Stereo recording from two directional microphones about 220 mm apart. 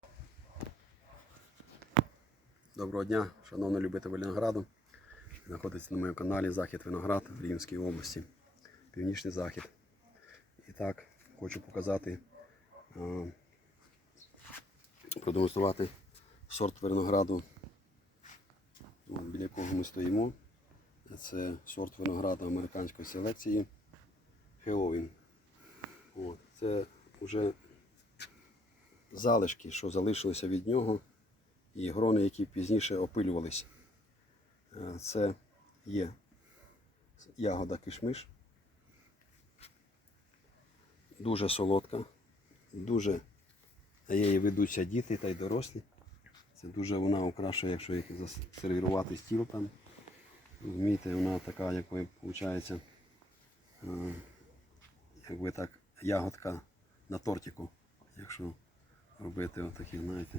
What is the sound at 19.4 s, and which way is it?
Speech, 35° left (ahead or behind).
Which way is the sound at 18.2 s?
35° left (ahead or behind).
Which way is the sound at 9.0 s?
15° left (ahead or behind).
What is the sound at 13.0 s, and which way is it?
Speech, 10° left (ahead or behind).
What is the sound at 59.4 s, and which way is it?
Speech, 10° left (ahead or behind).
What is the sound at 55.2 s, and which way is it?
Speech, 15° left (ahead or behind).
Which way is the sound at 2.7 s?
Centre (ahead or behind).